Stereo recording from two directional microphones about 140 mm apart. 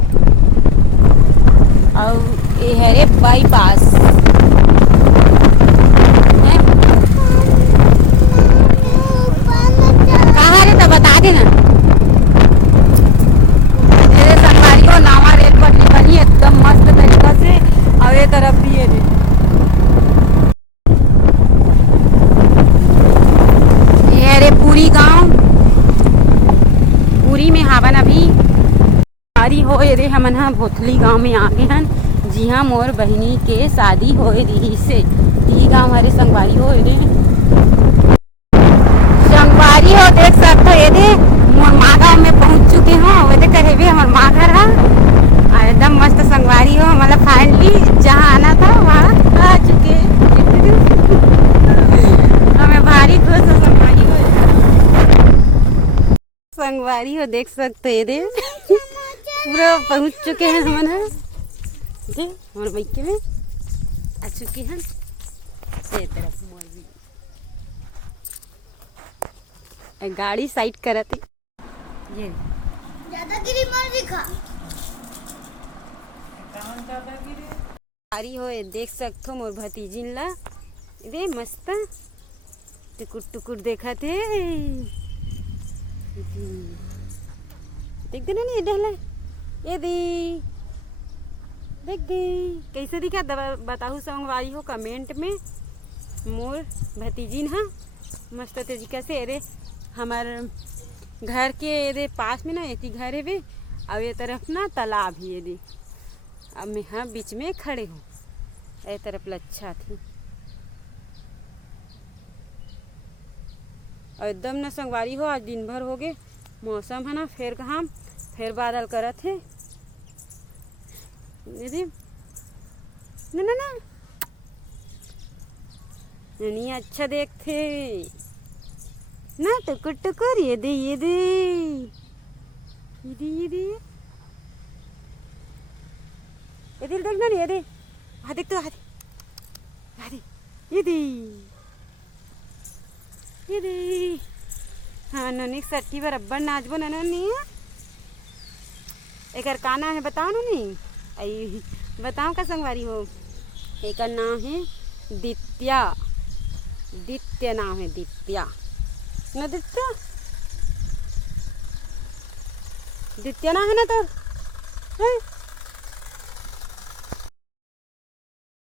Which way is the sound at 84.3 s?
10° right (ahead or behind).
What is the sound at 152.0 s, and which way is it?
Speech, centre (ahead or behind).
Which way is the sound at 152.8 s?
5° right (ahead or behind).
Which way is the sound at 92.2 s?
5° right (ahead or behind).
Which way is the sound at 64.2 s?
Centre (ahead or behind).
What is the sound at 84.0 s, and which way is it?
A woman's voice, 5° left (ahead or behind).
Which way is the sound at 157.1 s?
10° right (ahead or behind).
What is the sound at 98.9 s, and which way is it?
Speech, 10° right (ahead or behind).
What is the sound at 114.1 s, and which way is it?
Speech, centre (ahead or behind).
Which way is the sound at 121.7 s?
5° right (ahead or behind).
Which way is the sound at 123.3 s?
5° right (ahead or behind).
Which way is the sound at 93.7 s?
10° right (ahead or behind).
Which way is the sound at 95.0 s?
10° left (ahead or behind).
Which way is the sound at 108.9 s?
Centre (ahead or behind).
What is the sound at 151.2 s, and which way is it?
Speech, 60° right (ahead or behind).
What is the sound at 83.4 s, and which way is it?
Speech, 5° right (ahead or behind).